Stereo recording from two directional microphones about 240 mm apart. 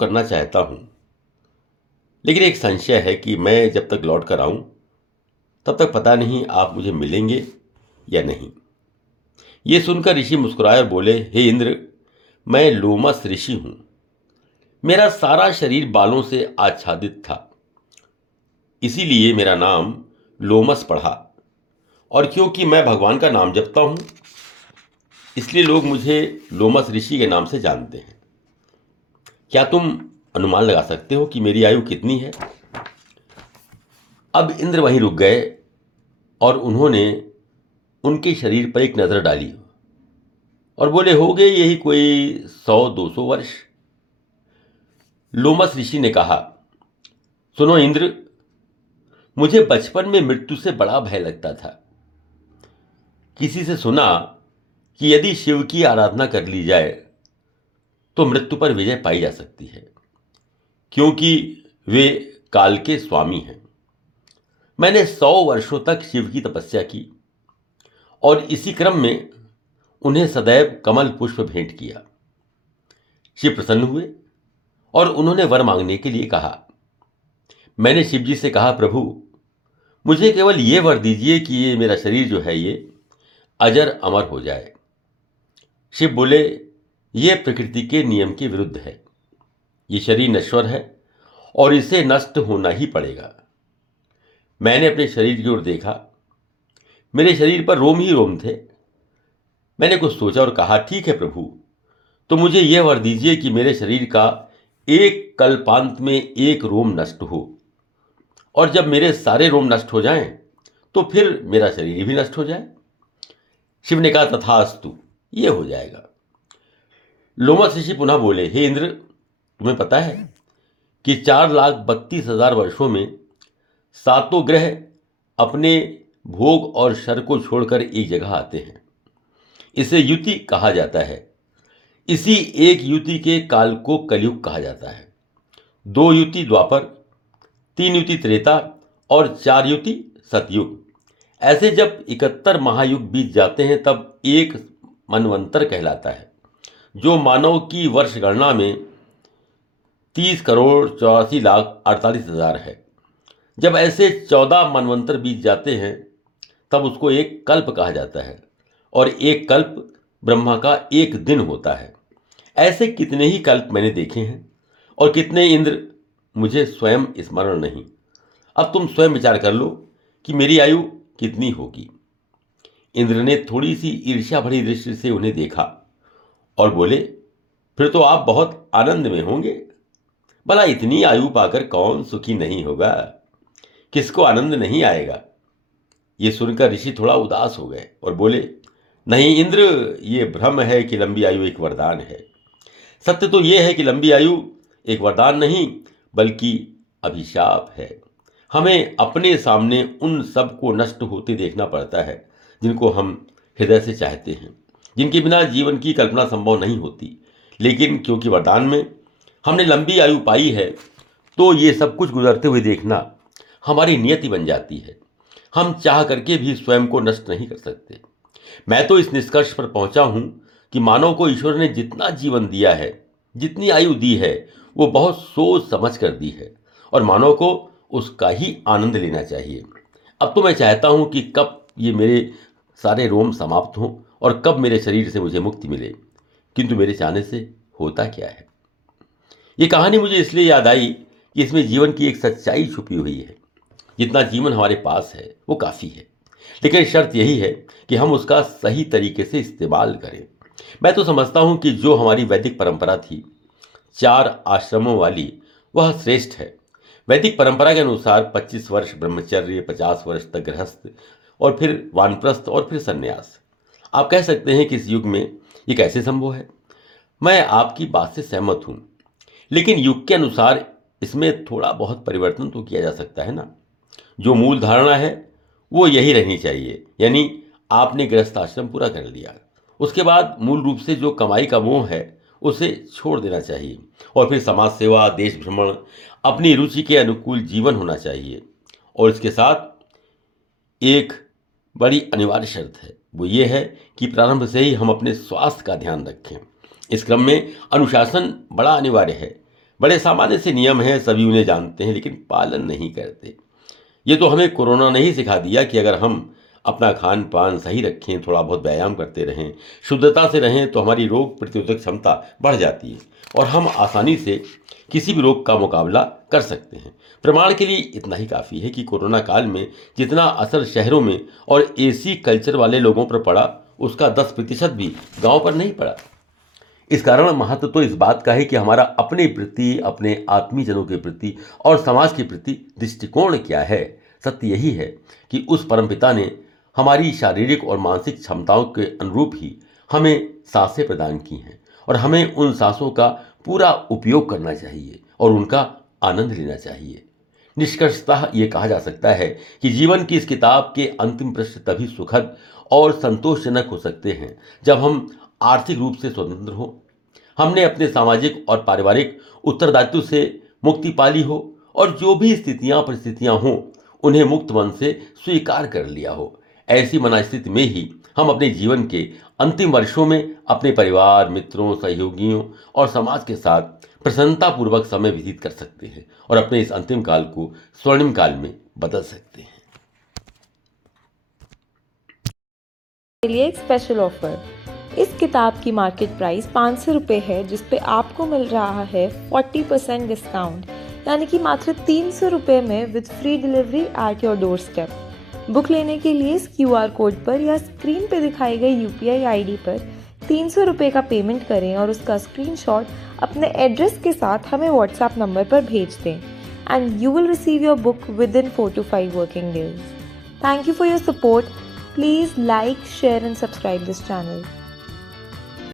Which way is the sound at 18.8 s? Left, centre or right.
Left.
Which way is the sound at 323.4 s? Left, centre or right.
Left.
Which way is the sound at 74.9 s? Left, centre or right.
Centre.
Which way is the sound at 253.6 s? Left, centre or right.
Left.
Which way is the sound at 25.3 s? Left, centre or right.
Left.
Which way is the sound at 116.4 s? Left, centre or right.
Left.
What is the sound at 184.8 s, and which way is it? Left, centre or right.
Speech, left.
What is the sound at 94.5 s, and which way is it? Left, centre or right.
Speech, left.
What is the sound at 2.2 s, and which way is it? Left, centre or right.
Speech, left.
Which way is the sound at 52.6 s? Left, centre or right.
Left.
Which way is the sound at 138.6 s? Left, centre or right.
Left.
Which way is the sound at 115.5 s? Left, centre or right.
Left.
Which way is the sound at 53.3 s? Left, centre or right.
Left.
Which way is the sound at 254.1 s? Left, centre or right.
Left.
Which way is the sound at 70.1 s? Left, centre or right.
Centre.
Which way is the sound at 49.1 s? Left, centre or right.
Centre.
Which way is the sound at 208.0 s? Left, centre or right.
Left.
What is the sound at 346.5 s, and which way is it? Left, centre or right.
Speech, centre.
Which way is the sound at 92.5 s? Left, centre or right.
Centre.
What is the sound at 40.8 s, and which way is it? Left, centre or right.
Speech, centre.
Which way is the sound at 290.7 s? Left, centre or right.
Left.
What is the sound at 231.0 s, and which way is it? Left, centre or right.
Speech, left.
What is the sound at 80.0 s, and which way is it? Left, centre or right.
Speech, centre.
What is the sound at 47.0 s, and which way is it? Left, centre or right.
Clicking, centre.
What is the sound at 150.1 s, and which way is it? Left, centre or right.
Speech, left.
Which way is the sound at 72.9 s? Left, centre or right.
Left.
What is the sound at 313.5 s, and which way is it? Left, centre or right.
Speech, left.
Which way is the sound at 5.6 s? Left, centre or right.
Left.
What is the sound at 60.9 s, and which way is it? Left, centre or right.
Speech, centre.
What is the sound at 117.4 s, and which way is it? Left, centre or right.
Speech, left.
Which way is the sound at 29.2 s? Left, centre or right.
Left.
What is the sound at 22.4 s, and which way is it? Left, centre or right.
Speech, left.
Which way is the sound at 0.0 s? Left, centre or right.
Left.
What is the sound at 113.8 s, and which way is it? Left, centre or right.
Speech, centre.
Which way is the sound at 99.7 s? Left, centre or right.
Left.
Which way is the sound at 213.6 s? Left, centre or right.
Left.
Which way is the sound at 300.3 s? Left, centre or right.
Left.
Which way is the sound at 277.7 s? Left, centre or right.
Left.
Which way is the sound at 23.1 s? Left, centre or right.
Left.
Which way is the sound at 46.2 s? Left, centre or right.
Left.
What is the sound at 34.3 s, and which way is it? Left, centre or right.
Speech, centre.